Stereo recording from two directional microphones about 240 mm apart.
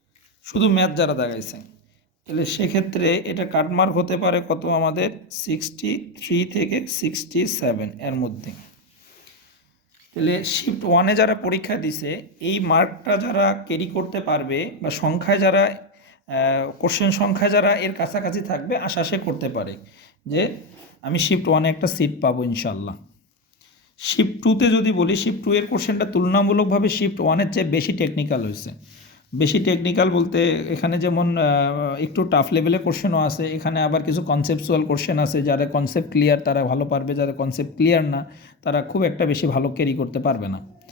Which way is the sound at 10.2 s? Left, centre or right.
Left.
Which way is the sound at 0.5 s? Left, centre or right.
Left.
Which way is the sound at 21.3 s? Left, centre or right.
Left.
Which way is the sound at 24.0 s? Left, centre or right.
Left.